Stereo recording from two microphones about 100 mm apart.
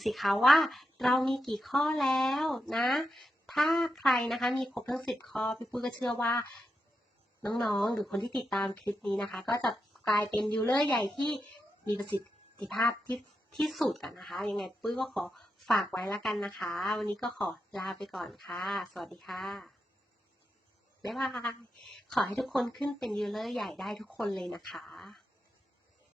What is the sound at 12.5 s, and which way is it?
Speech, 5° left (ahead or behind).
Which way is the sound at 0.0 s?
Centre (ahead or behind).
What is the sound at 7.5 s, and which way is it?
A woman's voice, 5° left (ahead or behind).